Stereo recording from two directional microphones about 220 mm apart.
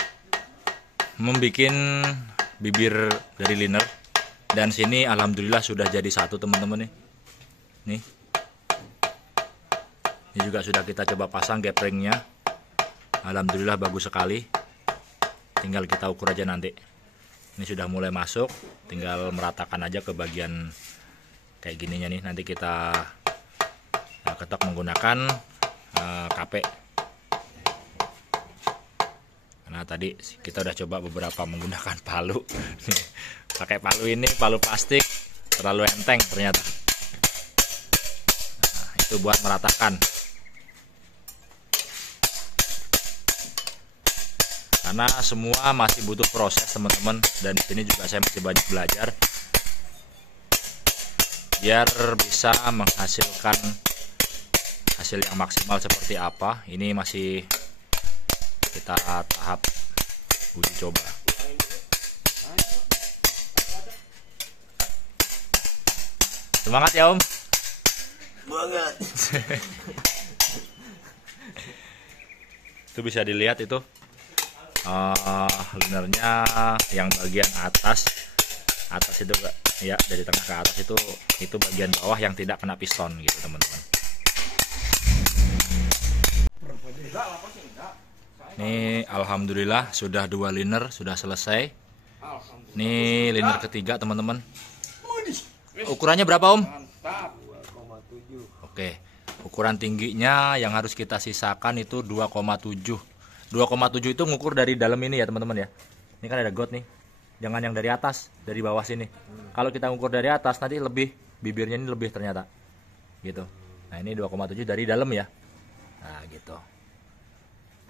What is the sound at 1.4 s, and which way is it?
Speech, 5° right (ahead or behind).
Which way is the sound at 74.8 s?
10° left (ahead or behind).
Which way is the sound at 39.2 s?
15° left (ahead or behind).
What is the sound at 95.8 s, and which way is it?
Speech, 10° left (ahead or behind).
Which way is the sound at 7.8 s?
5° left (ahead or behind).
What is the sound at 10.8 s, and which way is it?
Speech, 5° left (ahead or behind).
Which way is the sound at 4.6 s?
Centre (ahead or behind).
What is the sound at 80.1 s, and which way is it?
Cap gun, 15° left (ahead or behind).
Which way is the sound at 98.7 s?
5° left (ahead or behind).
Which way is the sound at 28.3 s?
15° right (ahead or behind).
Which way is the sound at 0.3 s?
30° right (ahead or behind).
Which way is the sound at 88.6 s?
5° left (ahead or behind).